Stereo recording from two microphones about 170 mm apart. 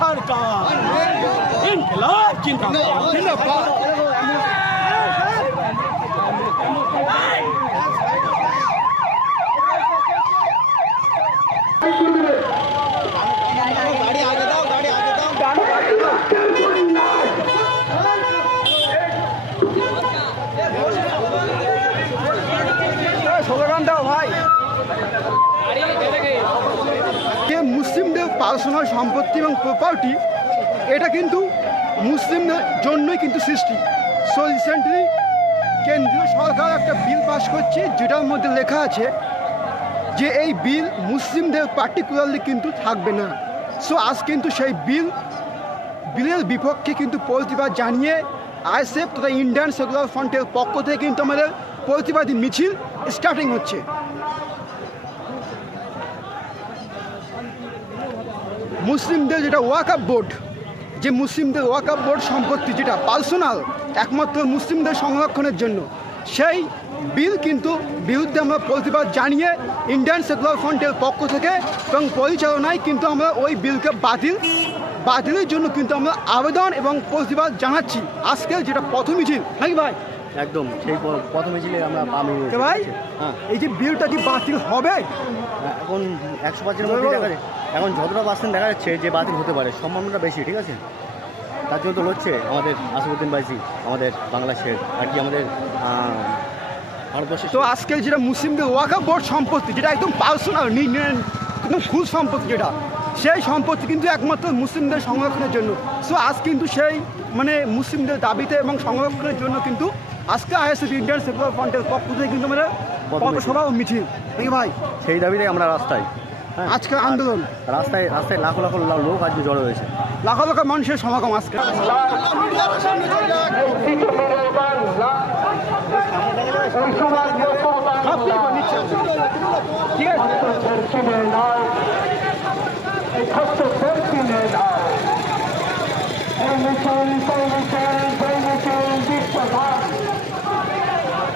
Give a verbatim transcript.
इंकलाब जिंदाबाद। মুসলিমদের পার্সোনাল সম্পত্তি এবং প্রপার্টি এটা কিন্তু মুসলিমদের জন্যই কিন্তু সৃষ্টি। সো রিসেন্টলি কেন্দ্রীয় সরকার একটা বিল পাস করছে যেটার মধ্যে লেখা আছে যে এই বিল মুসলিমদের পার্টিকুলারলি কিন্তু থাকবে না। সো আজ কিন্তু সেই বিল বিলের বিপক্ষে কিন্তু প্রতিবাদ জানিয়ে আইএসএফ তথা ইন্ডিয়ান সেকুলার ফ্রন্টের পক্ষ থেকে কিন্তু আমাদের প্রতিবাদী মিছিল স্টার্টিং হচ্ছে। মুসলিমদের যেটা ওয়াকফ বোর্ড, যে মুসলিমদের ওয়াকফ বোর্ড সম্পত্তি যেটা পার্সোনাল একমাত্র মুসলিমদের সংরক্ষণের জন্য, সেই বিল কিন্তু বিরুদ্ধে আমরা প্রতিবাদ জানিয়ে ইন্ডিয়ান সেকুলার ফ্রন্টের পক্ষ থেকে এবং পরিচালনায় কিন্তু আমরা ওই বিলকে বাতিল বাতিলের জন্য কিন্তু আমরা আবেদন এবং প্রতিবাদ জানাচ্ছি। আজকের যেটা পথ মিছিল নাকি ভাই, একদম সেই পথ মিছিলে আমরা পাবো ভাই। হ্যাঁ, এই যে বিলটা কি বাতিল হবে এখন একশো পার্সেন্ট মধ্যে দেখা যায়, এখন যতটা পার্সেন্ট দেখা যাচ্ছে যে বাতিল হতে পারে সম্ভাবনাটা বেশি, ঠিক আছে। তার জন্য তো হচ্ছে আমাদের আসাদুদ্দিন ভাইজি আমাদের বাংলাদেশের আর কি আমাদের ভারতবর্ষে। তো আজকে যেটা মুসলিমদের ওয়াকফ বোর্ড সম্পত্তি যেটা একদম পার্সোনাল একদম ফুল সম্পত্তি, যেটা সেই সম্পত্তি কিন্তু একমাত্র মুসলিমদের সংরক্ষণের জন্য। সো আজ কিন্তু সেই মানে মুসলিমদের দাবিতে এবং সংরক্ষণের জন্য কিন্তু আজকে আইএসএফ ইন্ডিয়ান সেকুলার ফ্রন্টের পক্ষ থেকে কিন্তু আমরা পথসভা ও মিছিল নাকি ভাই, সেই দাবিতে আমরা রাস্তায় আজকে আন্দোলন, রাস্তায় রাস্তায় লাখো লাখো লোক আজকে জড়ো হয়েছে, লাখো লাখো মানুষের সমাগম আজকে। ঠিক আছে।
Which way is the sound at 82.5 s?
15° left (ahead or behind).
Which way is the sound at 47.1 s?
Centre (ahead or behind).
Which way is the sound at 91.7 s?
15° right (ahead or behind).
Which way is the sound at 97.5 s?
5° left (ahead or behind).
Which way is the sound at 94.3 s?
20° right (ahead or behind).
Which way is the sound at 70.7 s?
Centre (ahead or behind).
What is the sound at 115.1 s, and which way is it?
A man's voice, 15° right (ahead or behind).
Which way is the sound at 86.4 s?
20° right (ahead or behind).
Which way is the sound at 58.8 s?
Centre (ahead or behind).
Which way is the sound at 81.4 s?
25° right (ahead or behind).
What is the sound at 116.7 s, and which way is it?
Speech, 20° left (ahead or behind).